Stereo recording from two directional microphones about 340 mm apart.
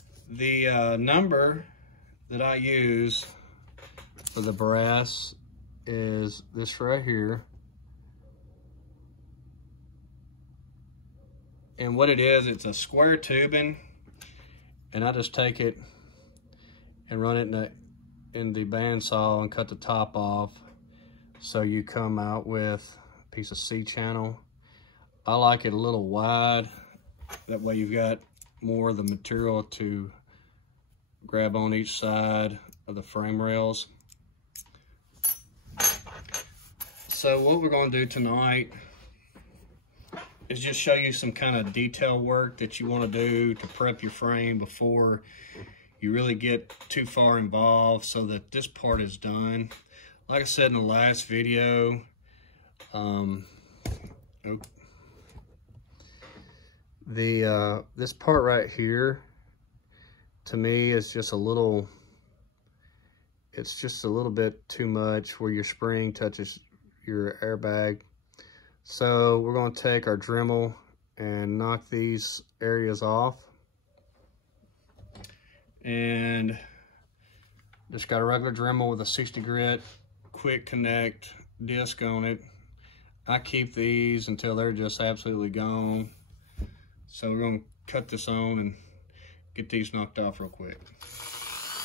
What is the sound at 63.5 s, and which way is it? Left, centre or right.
Speech, centre.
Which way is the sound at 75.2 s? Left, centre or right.
Left.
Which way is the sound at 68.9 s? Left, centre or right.
Centre.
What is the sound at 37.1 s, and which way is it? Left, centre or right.
Speech, left.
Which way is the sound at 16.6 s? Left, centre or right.
Centre.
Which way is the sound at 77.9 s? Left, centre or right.
Centre.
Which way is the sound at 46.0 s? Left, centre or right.
Left.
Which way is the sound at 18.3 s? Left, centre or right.
Centre.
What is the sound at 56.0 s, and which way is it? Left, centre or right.
Speech, centre.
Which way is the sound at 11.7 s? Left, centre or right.
Centre.